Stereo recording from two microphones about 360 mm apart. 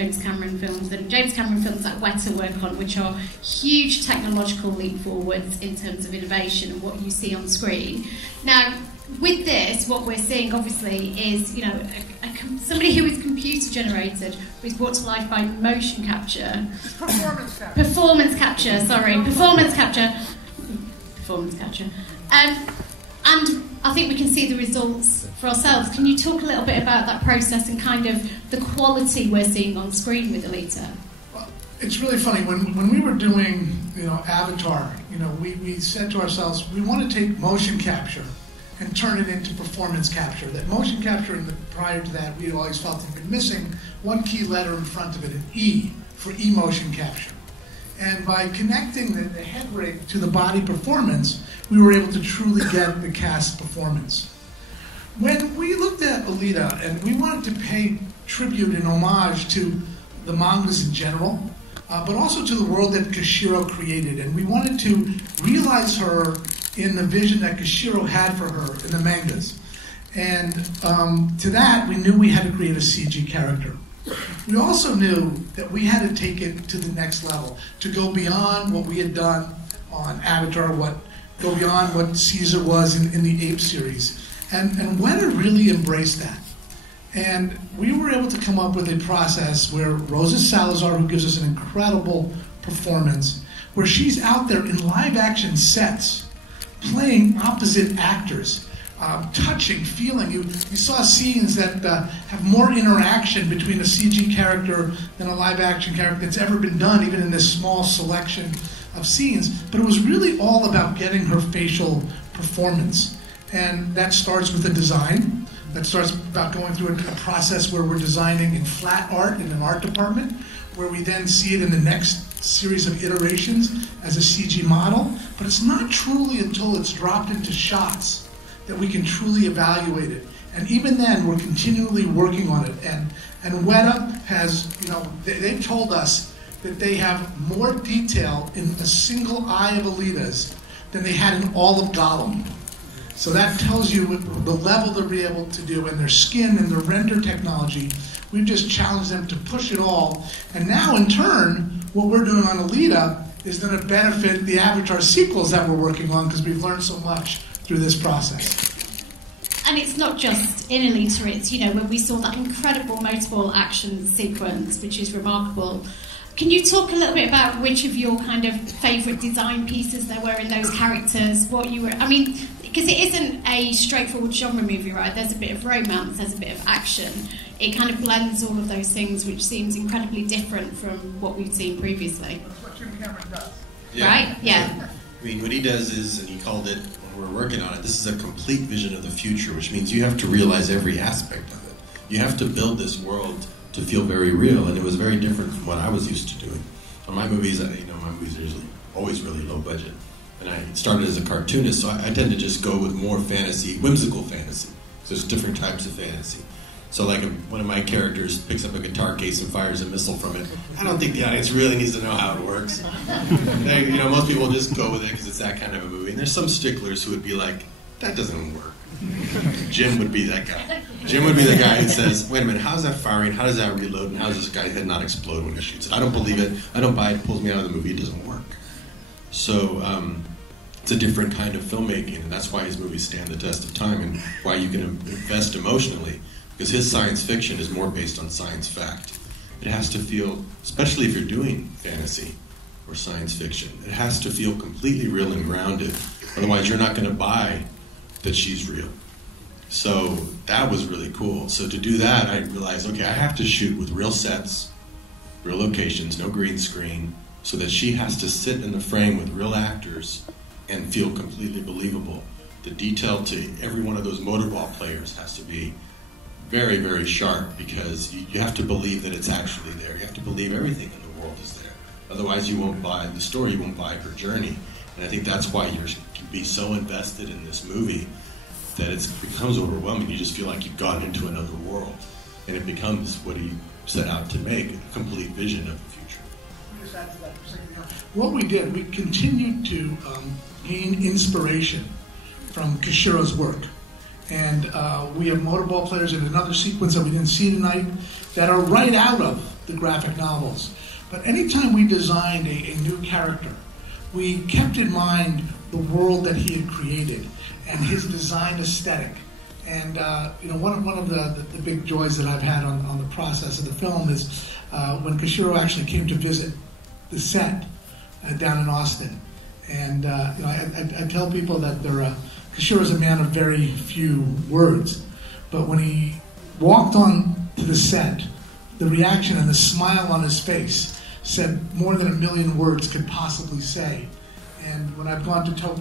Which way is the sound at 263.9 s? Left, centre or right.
Centre.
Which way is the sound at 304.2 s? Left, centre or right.
Centre.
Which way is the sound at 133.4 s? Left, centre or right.
Centre.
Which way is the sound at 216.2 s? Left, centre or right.
Centre.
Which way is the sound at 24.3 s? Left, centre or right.
Centre.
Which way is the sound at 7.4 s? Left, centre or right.
Centre.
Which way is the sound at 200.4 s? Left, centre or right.
Centre.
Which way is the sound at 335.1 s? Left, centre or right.
Centre.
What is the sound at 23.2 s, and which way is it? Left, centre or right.
A woman's voice, centre.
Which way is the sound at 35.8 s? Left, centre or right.
Centre.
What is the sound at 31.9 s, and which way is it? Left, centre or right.
A woman's voice, centre.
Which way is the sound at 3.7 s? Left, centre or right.
Centre.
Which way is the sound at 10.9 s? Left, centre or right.
Centre.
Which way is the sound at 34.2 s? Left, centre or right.
Centre.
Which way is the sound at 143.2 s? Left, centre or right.
Centre.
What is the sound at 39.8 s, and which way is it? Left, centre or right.
A woman's voice, centre.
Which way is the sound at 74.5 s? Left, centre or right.
Centre.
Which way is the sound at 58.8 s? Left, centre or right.
Centre.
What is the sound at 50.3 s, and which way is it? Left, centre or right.
A man's voice, centre.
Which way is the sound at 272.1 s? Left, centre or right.
Centre.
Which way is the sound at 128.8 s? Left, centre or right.
Centre.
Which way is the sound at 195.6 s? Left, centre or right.
Centre.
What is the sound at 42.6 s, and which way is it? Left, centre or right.
A woman's voice, centre.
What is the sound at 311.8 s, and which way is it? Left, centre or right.
A man's voice, centre.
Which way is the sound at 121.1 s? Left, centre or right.
Centre.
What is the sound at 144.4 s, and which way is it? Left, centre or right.
A woman's voice, centre.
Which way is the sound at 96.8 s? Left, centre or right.
Centre.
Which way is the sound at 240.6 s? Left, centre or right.
Centre.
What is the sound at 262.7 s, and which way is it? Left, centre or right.
Speech, centre.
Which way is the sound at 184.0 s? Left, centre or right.
Centre.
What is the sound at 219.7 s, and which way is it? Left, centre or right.
A man's voice, centre.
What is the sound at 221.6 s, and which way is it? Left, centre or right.
A man's voice, centre.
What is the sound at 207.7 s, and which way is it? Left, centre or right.
Speech, centre.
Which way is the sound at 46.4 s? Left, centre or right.
Centre.